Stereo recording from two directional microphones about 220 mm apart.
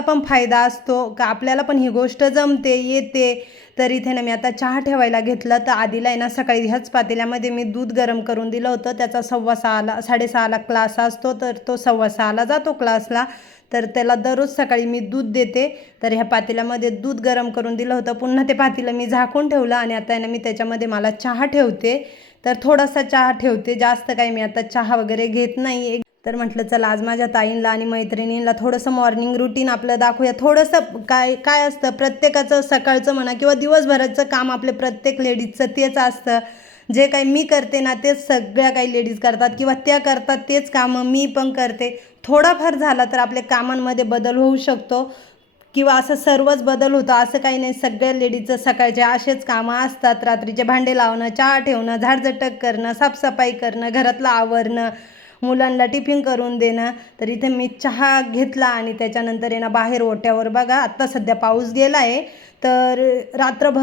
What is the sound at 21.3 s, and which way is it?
A woman's voice, 20° left (ahead or behind).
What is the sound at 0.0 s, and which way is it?
A woman's voice, 15° left (ahead or behind).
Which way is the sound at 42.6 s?
15° left (ahead or behind).